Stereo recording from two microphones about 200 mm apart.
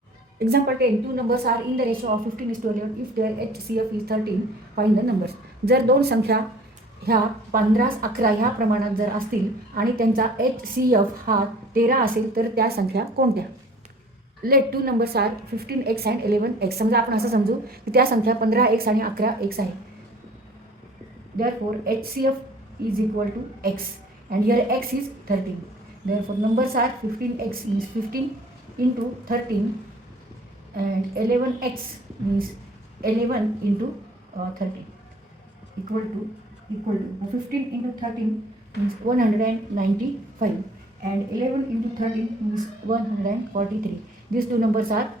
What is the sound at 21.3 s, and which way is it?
A woman's voice, 50° right (ahead or behind).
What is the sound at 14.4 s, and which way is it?
A woman's voice, 50° right (ahead or behind).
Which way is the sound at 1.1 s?
50° right (ahead or behind).